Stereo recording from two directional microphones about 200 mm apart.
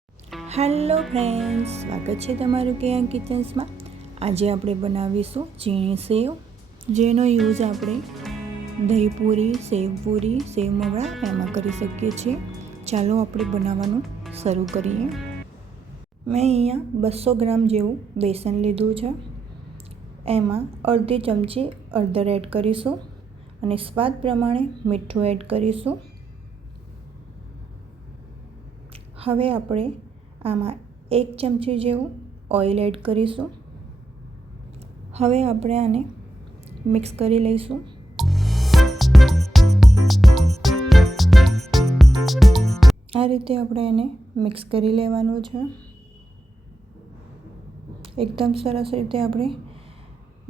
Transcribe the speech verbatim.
Hello friends, સ્વાગત છે તમારું કેયા કિચન્સમાં। આજે આપણે બનાવીશું ઝીણી સેવ, જેનો યુઝ આપણે દહીંપૂરી, સેવપૂરી, સેવ મમરા એમાં કરી શકીએ છીએ। ચાલો આપણે બનાવવાનું શરૂ કરીએ। મેં અહીંયા બસો ગ્રામ જેવું બેસન લીધું છે, એમાં અડધી ચમચી હળદર એડ કરીશું અને સ્વાદ પ્રમાણે મીઠું એડ કરીશું। હવે આપણે આમાં એક ચમચી જેવું ઓઇલ એડ કરીશું। હવે આપણે આને મિક્સ કરી લઈશું। આ રીતે આપણે એને મિક્સ કરી લેવાનું છે। એકદમ સરસ રીતે આપણે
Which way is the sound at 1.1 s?
30° right (ahead or behind).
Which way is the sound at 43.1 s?
30° right (ahead or behind).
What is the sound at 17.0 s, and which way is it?
A woman's voice, 30° right (ahead or behind).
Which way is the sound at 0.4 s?
30° right (ahead or behind).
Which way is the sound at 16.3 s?
30° right (ahead or behind).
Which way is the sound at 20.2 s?
30° right (ahead or behind).